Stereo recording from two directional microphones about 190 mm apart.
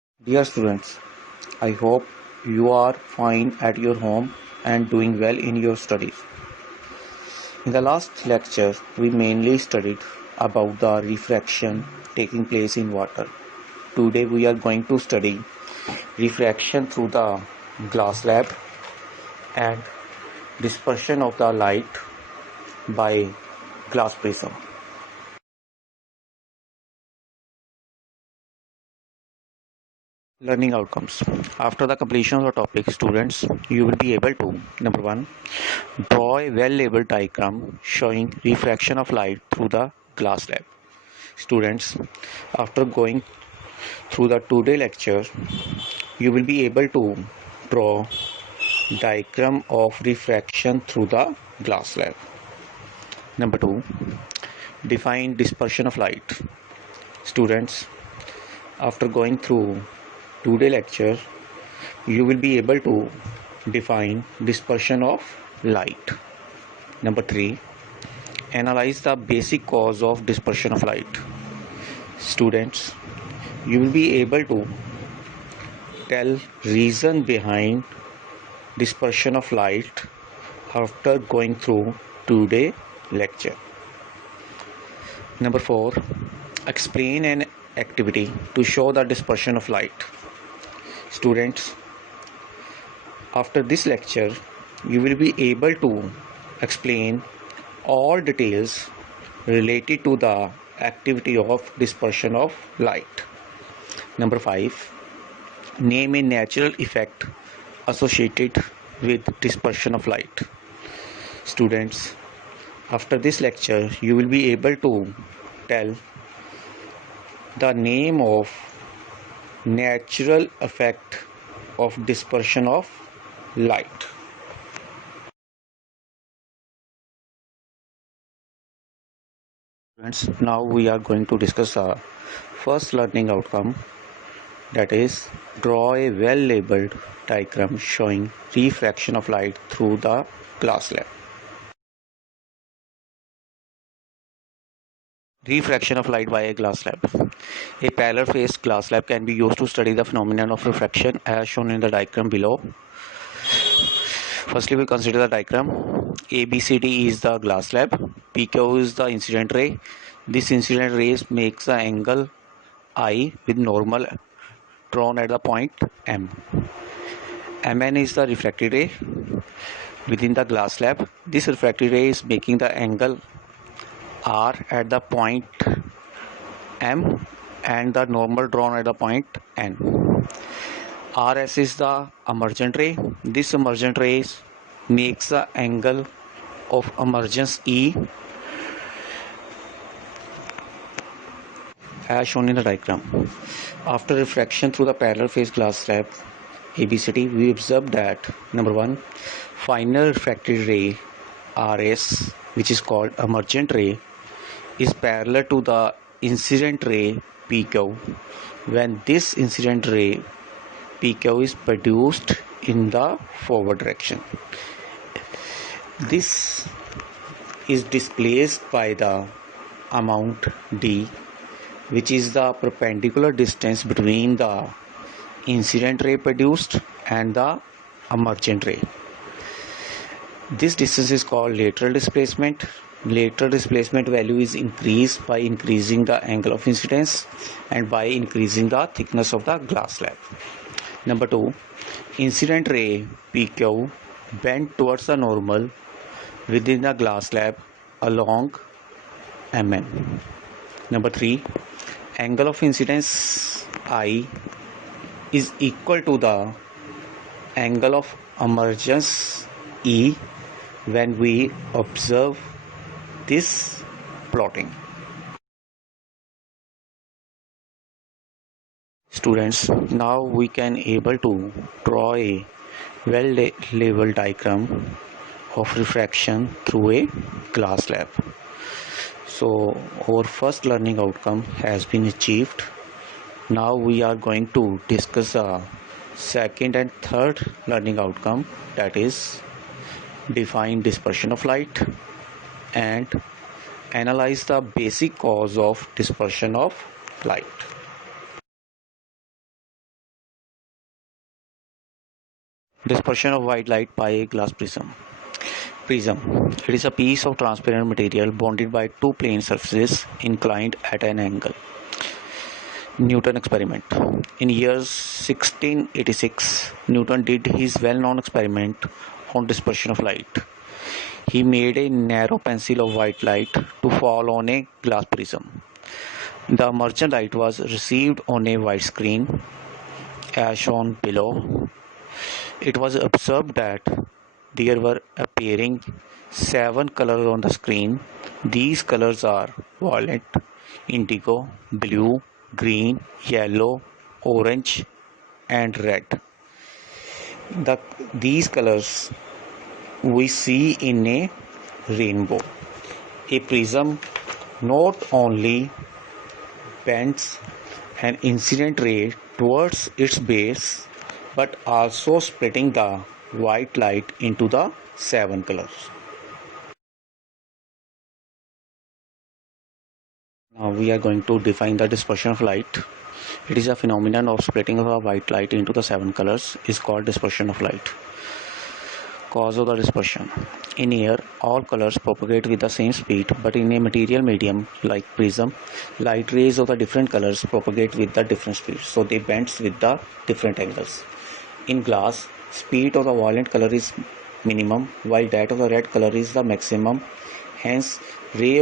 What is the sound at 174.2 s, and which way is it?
Speech, 55° right (ahead or behind).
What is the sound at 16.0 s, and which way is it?
Speech, 10° right (ahead or behind).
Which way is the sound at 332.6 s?
55° right (ahead or behind).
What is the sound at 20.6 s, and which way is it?
Speech, 10° right (ahead or behind).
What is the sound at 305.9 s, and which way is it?
Speech, 50° right (ahead or behind).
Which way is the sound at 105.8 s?
50° right (ahead or behind).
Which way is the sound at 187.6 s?
60° right (ahead or behind).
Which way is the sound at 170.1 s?
55° right (ahead or behind).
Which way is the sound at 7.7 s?
20° right (ahead or behind).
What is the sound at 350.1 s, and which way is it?
Speech, 45° right (ahead or behind).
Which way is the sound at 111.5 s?
55° right (ahead or behind).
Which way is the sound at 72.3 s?
55° right (ahead or behind).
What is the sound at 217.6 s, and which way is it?
Speech, 35° right (ahead or behind).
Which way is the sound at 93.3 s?
55° right (ahead or behind).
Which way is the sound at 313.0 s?
60° right (ahead or behind).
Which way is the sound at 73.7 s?
55° right (ahead or behind).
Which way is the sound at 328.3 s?
55° right (ahead or behind).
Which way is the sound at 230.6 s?
50° right (ahead or behind).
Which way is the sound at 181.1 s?
55° right (ahead or behind).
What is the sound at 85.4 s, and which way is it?
Speech, 55° right (ahead or behind).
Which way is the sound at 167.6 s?
60° right (ahead or behind).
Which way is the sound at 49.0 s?
50° right (ahead or behind).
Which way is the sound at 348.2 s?
40° right (ahead or behind).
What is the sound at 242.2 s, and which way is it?
Speech, 50° right (ahead or behind).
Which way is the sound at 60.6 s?
55° right (ahead or behind).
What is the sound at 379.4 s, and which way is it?
Speech, 50° right (ahead or behind).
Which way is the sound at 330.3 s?
55° right (ahead or behind).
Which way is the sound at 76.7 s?
45° right (ahead or behind).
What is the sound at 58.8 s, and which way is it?
Speech, 55° right (ahead or behind).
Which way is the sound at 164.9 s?
55° right (ahead or behind).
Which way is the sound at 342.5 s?
60° right (ahead or behind).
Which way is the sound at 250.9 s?
45° right (ahead or behind).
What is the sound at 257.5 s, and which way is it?
Speech, 40° right (ahead or behind).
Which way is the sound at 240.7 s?
45° right (ahead or behind).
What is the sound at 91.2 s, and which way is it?
Speech, 55° right (ahead or behind).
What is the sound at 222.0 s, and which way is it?
Speech, 45° right (ahead or behind).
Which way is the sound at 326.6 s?
55° right (ahead or behind).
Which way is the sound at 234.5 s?
40° right (ahead or behind).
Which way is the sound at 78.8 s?
45° right (ahead or behind).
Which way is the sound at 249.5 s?
50° right (ahead or behind).